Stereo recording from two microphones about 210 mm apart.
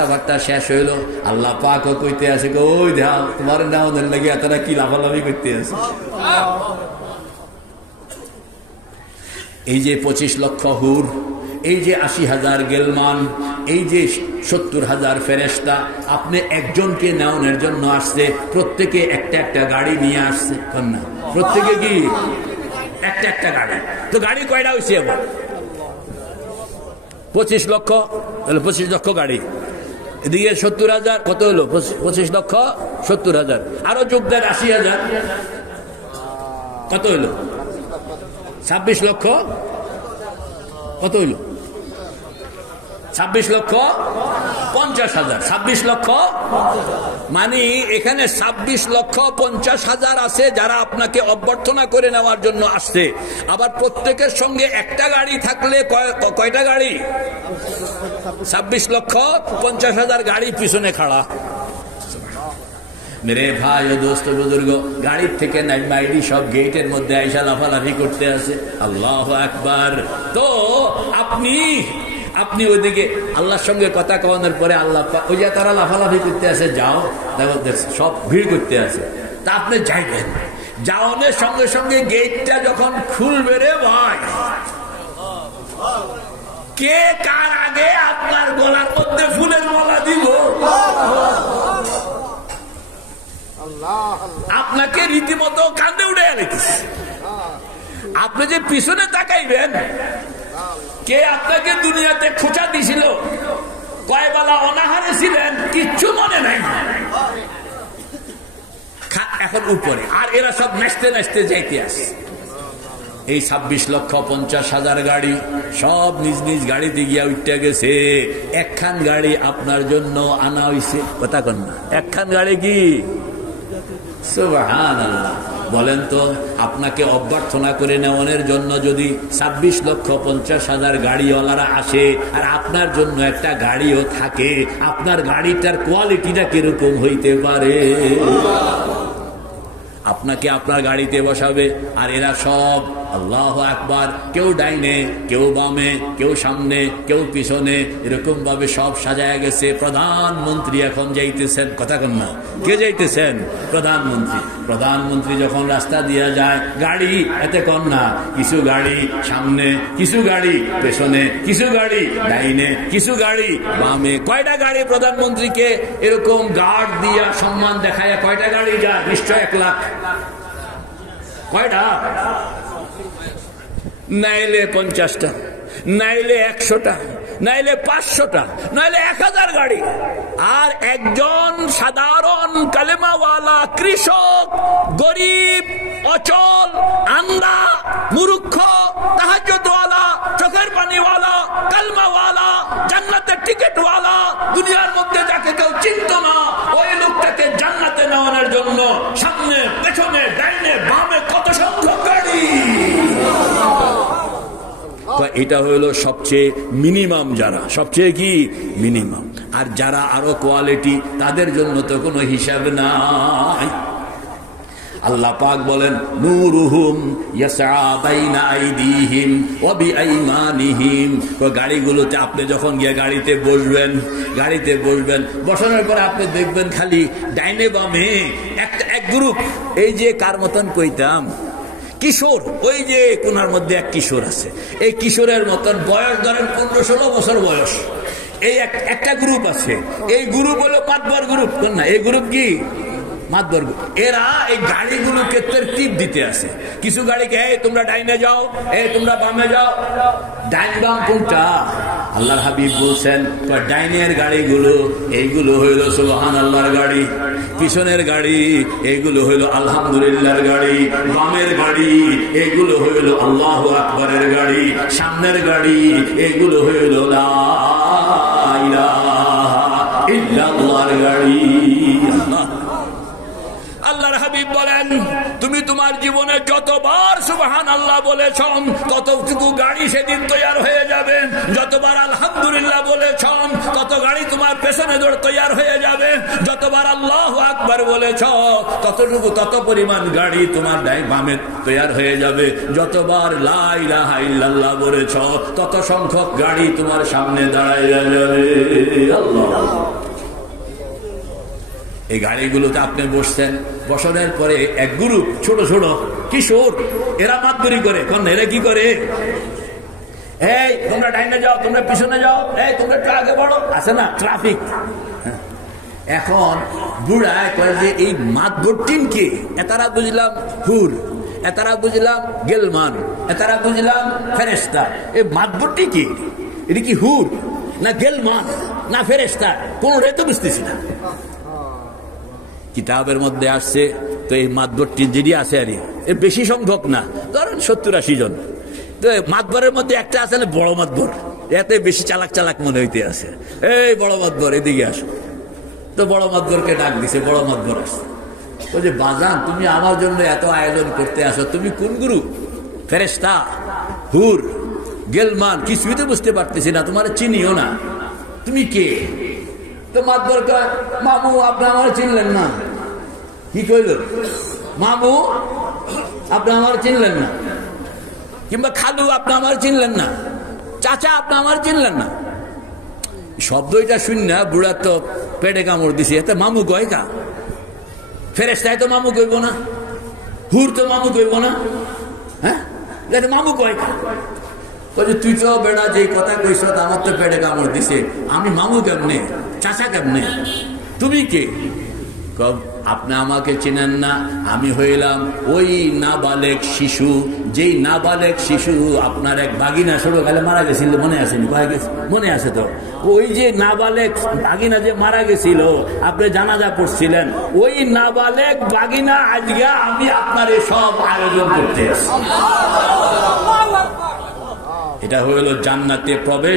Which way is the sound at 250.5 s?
50° right (ahead or behind).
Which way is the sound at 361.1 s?
50° right (ahead or behind).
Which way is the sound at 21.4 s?
50° right (ahead or behind).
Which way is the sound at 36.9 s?
50° right (ahead or behind).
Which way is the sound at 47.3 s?
55° right (ahead or behind).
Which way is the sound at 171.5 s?
50° right (ahead or behind).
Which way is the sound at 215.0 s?
50° right (ahead or behind).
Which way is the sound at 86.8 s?
60° right (ahead or behind).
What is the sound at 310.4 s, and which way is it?
A man's voice, 55° right (ahead or behind).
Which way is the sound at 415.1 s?
55° right (ahead or behind).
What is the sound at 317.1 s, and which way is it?
A man's voice, 50° right (ahead or behind).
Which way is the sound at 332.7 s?
55° right (ahead or behind).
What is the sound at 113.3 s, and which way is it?
Speech, 55° right (ahead or behind).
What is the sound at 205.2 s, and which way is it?
A man's voice, 55° right (ahead or behind).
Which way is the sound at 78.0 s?
50° right (ahead or behind).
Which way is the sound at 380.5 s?
50° right (ahead or behind).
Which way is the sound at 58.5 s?
50° right (ahead or behind).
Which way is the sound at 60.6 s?
40° right (ahead or behind).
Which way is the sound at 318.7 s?
50° right (ahead or behind).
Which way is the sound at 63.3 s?
50° right (ahead or behind).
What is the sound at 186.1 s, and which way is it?
A man's voice, 50° right (ahead or behind).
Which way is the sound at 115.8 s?
55° right (ahead or behind).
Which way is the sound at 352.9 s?
50° right (ahead or behind).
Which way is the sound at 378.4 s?
50° right (ahead or behind).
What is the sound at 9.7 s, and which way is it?
A man's voice, 55° right (ahead or behind).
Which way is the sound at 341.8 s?
45° right (ahead or behind).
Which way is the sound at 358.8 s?
55° right (ahead or behind).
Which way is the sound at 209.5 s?
50° right (ahead or behind).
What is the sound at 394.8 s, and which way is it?
A man's voice, 55° right (ahead or behind).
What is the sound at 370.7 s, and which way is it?
A man's voice, 50° right (ahead or behind).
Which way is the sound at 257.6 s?
55° right (ahead or behind).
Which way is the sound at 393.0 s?
50° right (ahead or behind).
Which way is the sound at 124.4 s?
50° right (ahead or behind).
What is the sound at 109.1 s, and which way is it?
A man's voice, 55° right (ahead or behind).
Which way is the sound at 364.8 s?
45° right (ahead or behind).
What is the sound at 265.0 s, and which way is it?
Speech, 50° right (ahead or behind).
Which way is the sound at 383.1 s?
45° right (ahead or behind).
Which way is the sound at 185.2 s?
50° right (ahead or behind).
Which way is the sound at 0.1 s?
50° right (ahead or behind).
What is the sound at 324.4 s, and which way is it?
A man's voice, 50° right (ahead or behind).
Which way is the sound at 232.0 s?
50° right (ahead or behind).